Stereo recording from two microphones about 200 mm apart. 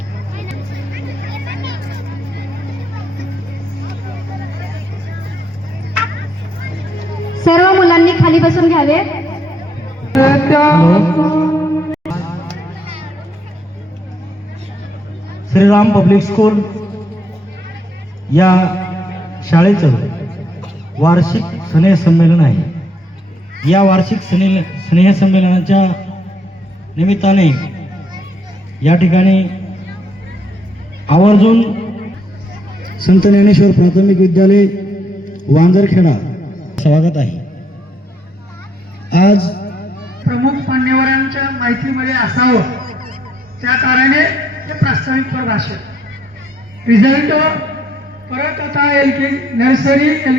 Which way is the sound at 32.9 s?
50° left (ahead or behind).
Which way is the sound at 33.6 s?
50° left (ahead or behind).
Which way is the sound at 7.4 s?
20° left (ahead or behind).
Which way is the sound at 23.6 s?
30° left (ahead or behind).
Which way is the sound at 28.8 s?
35° left (ahead or behind).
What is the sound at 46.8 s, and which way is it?
A man's voice, 55° right (ahead or behind).